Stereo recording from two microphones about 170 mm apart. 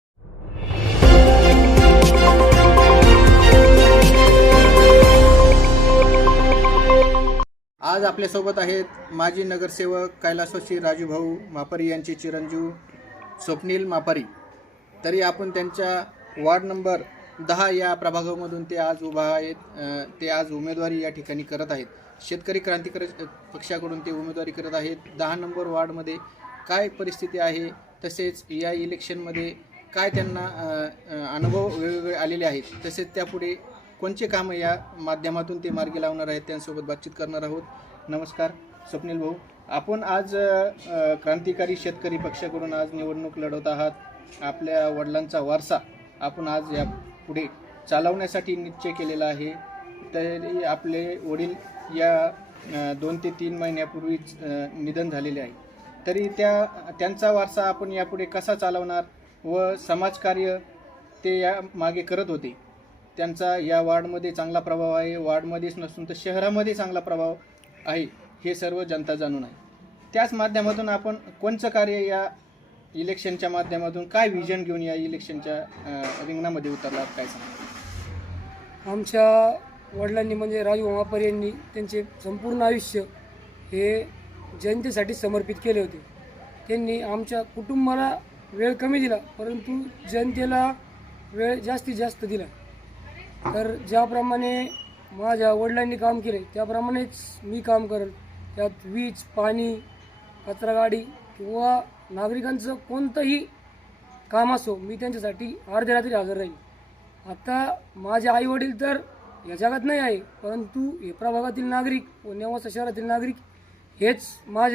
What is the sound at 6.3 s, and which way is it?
Music, centre (ahead or behind).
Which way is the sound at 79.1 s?
5° left (ahead or behind).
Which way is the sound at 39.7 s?
15° right (ahead or behind).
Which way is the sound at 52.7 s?
15° right (ahead or behind).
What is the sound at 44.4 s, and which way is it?
A man's voice, 15° right (ahead or behind).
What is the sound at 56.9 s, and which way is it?
Speech, 15° right (ahead or behind).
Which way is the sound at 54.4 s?
15° right (ahead or behind).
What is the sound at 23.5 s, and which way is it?
A man's voice, 15° right (ahead or behind).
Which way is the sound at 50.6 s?
15° right (ahead or behind).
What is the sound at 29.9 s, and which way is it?
A man's voice, 15° right (ahead or behind).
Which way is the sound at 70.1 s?
15° right (ahead or behind).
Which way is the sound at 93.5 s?
10° left (ahead or behind).